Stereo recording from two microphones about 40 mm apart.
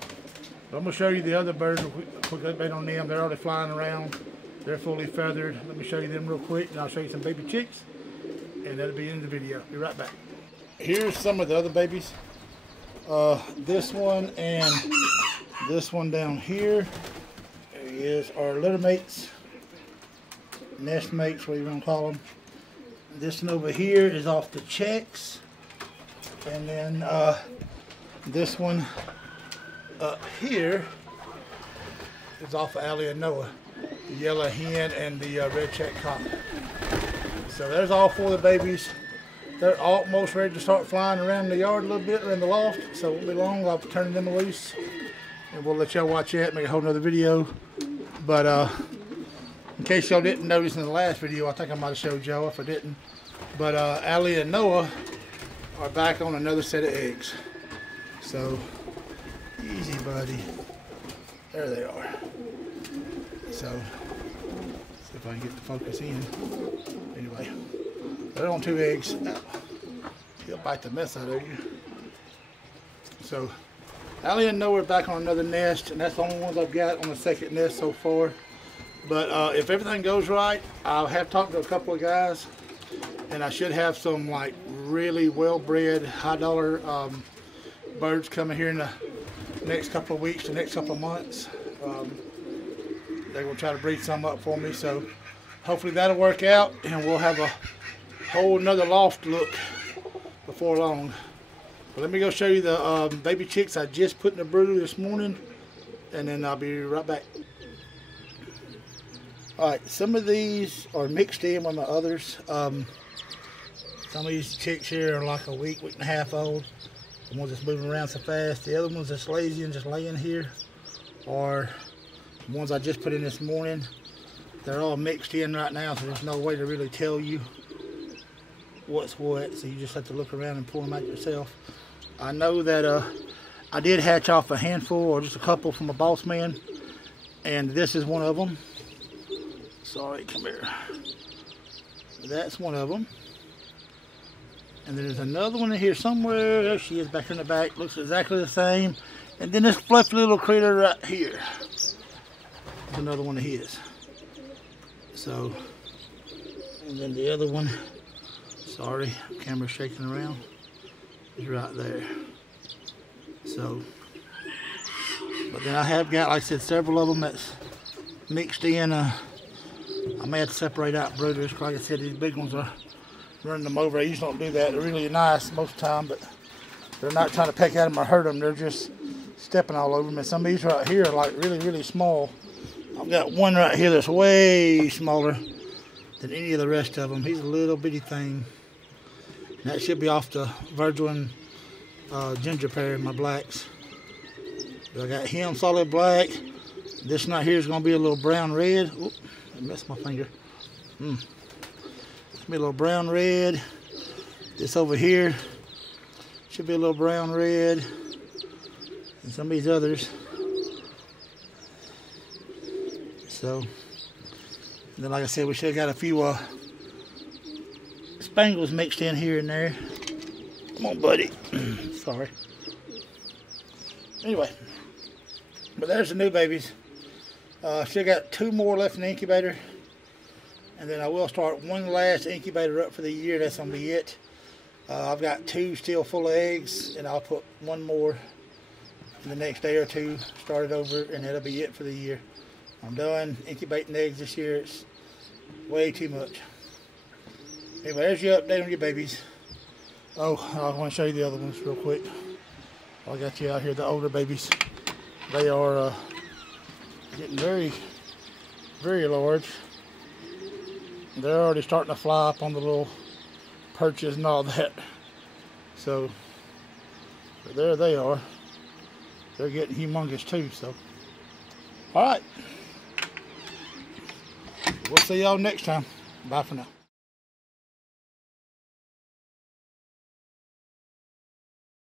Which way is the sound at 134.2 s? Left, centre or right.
Left.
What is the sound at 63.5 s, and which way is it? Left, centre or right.
Speech, centre.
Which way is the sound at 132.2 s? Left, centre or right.
Left.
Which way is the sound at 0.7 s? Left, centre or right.
Right.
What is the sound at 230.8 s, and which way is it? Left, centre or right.
Speech, centre.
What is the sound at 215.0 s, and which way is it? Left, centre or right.
Speech, centre.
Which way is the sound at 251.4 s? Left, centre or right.
Centre.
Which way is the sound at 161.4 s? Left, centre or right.
Centre.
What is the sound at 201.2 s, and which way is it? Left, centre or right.
Pigeon, centre.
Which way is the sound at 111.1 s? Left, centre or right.
Centre.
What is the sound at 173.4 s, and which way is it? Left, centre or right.
A man's voice, centre.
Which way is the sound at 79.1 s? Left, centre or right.
Centre.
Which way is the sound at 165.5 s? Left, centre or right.
Left.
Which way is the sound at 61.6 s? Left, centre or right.
Centre.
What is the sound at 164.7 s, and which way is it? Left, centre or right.
Bird, left.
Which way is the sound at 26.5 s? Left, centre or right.
Centre.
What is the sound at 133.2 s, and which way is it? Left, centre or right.
Bird, left.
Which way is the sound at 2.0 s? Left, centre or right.
Right.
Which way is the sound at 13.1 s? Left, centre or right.
Centre.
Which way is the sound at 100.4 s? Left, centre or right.
Centre.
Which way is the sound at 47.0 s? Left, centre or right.
Left.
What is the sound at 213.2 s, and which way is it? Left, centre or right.
Bird, left.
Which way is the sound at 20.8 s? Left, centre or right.
Centre.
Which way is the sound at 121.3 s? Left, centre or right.
Centre.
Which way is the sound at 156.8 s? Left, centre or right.
Left.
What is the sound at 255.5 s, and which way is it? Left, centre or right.
Speech, centre.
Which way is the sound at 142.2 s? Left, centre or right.
Centre.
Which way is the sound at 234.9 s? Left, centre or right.
Centre.